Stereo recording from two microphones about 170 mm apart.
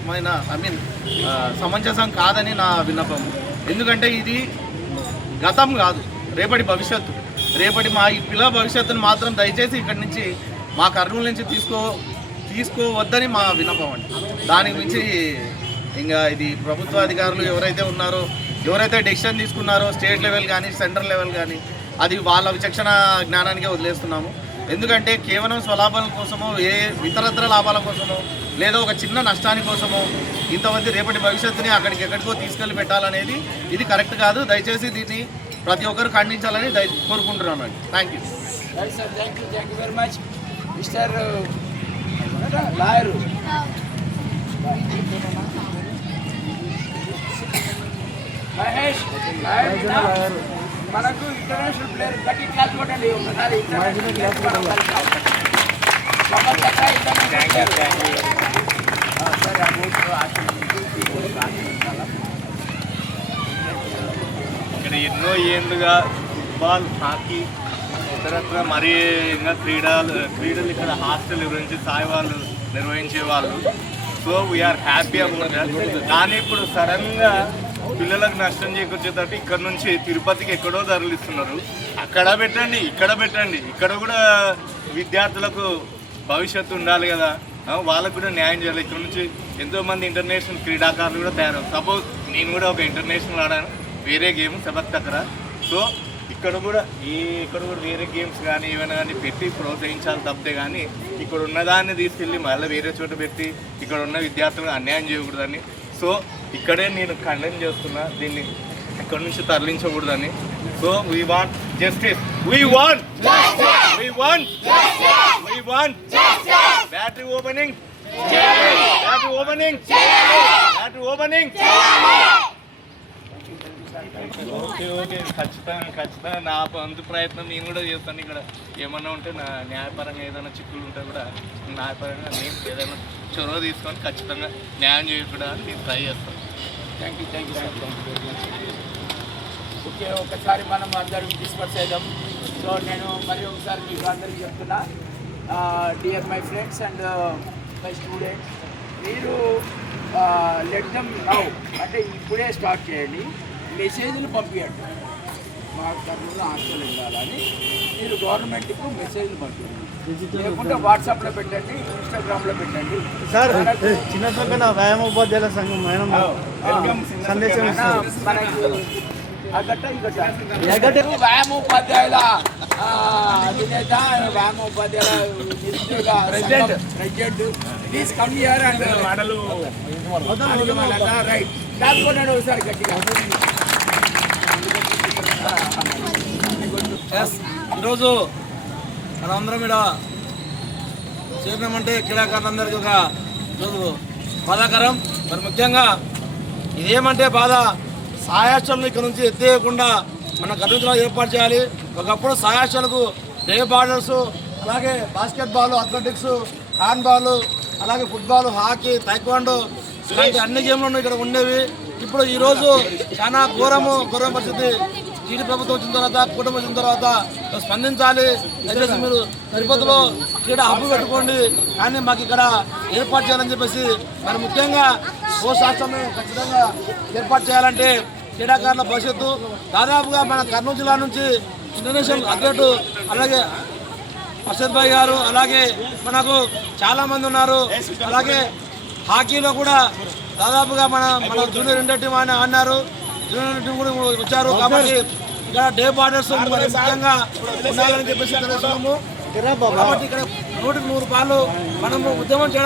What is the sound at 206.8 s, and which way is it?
Speech, 5° left (ahead or behind).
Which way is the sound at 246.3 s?
30° right (ahead or behind).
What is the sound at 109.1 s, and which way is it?
Speech, 5° left (ahead or behind).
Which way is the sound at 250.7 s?
15° left (ahead or behind).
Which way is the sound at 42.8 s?
25° left (ahead or behind).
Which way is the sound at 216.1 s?
10° left (ahead or behind).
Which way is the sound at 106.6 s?
Centre (ahead or behind).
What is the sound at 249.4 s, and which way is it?
Speech, 45° right (ahead or behind).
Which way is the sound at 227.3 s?
15° left (ahead or behind).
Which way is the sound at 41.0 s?
20° left (ahead or behind).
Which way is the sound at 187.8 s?
10° left (ahead or behind).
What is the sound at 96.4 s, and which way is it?
Speech, centre (ahead or behind).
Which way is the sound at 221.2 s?
25° left (ahead or behind).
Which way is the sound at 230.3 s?
10° left (ahead or behind).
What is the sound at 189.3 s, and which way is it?
A man's voice, 10° left (ahead or behind).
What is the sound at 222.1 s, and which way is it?
Speech, 10° left (ahead or behind).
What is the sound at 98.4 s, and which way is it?
A man's voice, 5° left (ahead or behind).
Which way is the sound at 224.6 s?
10° left (ahead or behind).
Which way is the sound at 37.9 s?
Centre (ahead or behind).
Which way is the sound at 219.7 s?
25° left (ahead or behind).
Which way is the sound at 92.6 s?
Centre (ahead or behind).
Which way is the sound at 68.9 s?
Centre (ahead or behind).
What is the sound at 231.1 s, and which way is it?
Speech, 30° left (ahead or behind).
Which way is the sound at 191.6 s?
10° left (ahead or behind).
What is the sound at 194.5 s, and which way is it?
A man's voice, 10° left (ahead or behind).